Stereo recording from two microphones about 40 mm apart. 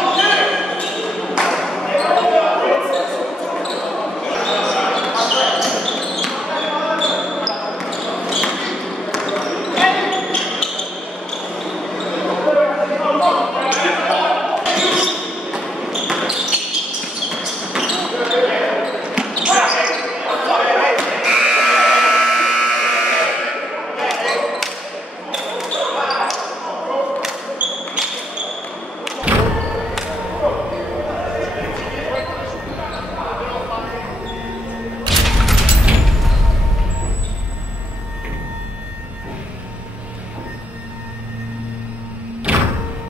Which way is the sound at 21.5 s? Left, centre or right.
Centre.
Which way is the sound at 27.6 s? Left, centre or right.
Right.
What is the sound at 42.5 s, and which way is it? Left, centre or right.
Music, right.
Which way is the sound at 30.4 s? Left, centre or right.
Centre.